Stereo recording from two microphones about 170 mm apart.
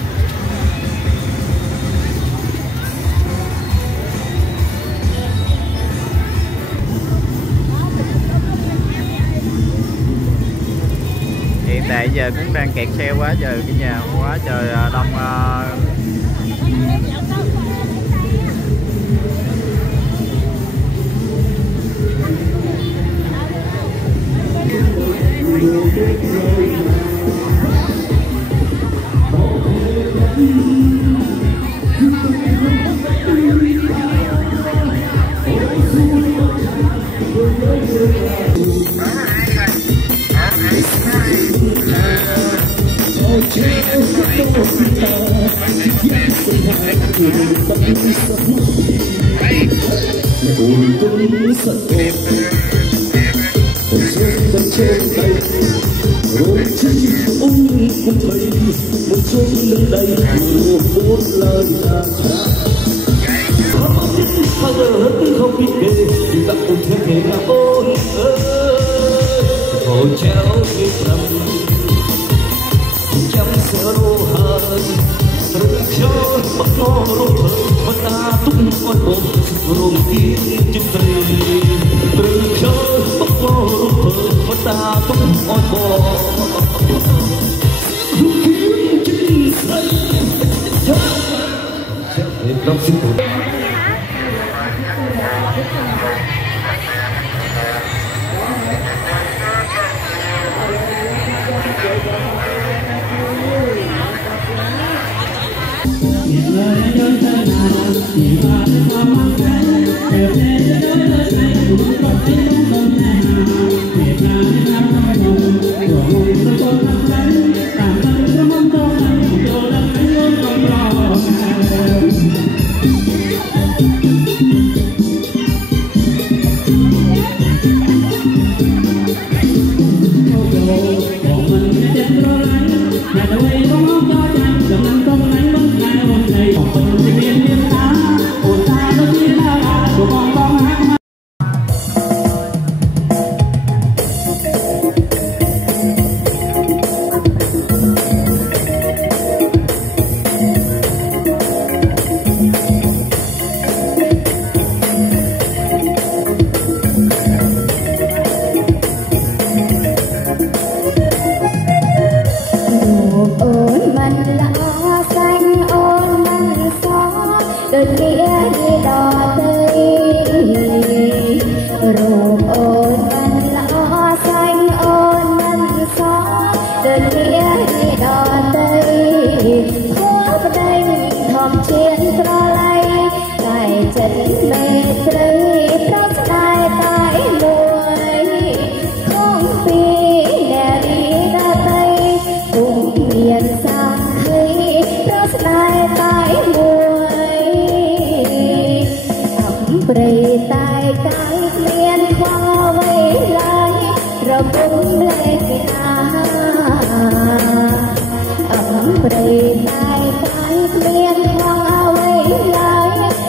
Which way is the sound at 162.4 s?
35° right (ahead or behind).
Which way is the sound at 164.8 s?
35° right (ahead or behind).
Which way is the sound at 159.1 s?
20° right (ahead or behind).